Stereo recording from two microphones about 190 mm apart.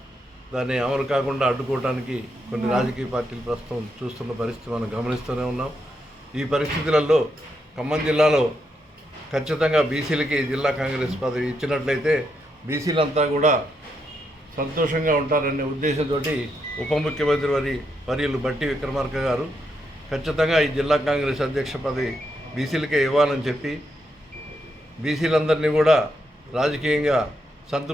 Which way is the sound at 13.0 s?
35° right (ahead or behind).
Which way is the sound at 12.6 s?
15° right (ahead or behind).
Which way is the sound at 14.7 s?
45° right (ahead or behind).